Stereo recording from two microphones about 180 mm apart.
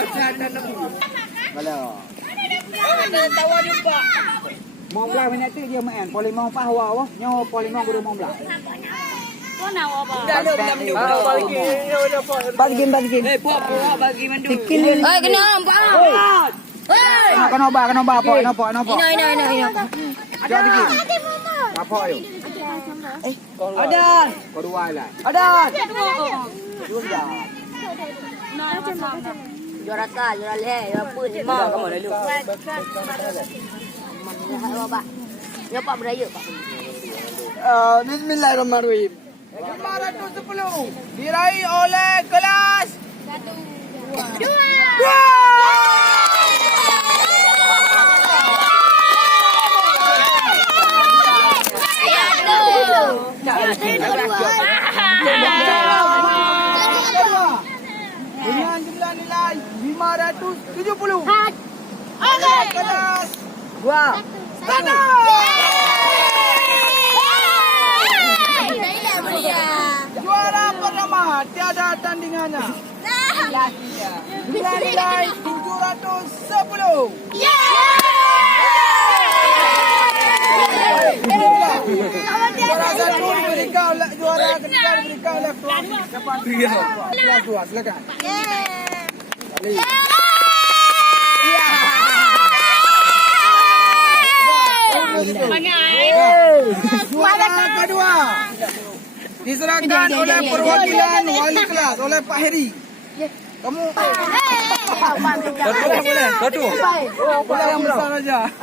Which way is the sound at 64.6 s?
Centre (ahead or behind).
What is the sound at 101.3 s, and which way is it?
Speech, 30° right (ahead or behind).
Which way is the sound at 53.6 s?
10° left (ahead or behind).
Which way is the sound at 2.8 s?
70° left (ahead or behind).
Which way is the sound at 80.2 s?
15° left (ahead or behind).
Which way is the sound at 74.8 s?
20° right (ahead or behind).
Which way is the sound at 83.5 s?
20° right (ahead or behind).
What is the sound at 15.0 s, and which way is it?
Speech, 25° right (ahead or behind).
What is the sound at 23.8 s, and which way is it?
A man's voice, 35° right (ahead or behind).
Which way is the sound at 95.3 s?
45° right (ahead or behind).